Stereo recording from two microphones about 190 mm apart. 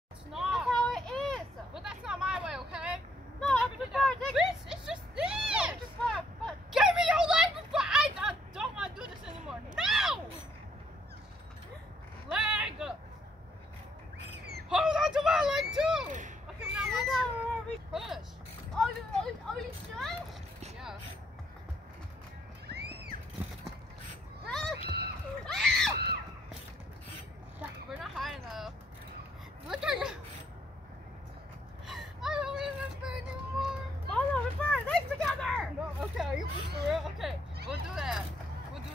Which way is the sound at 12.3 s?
5° right (ahead or behind).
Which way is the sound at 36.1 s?
5° right (ahead or behind).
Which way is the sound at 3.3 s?
5° left (ahead or behind).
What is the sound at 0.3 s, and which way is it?
Vehicle, centre (ahead or behind).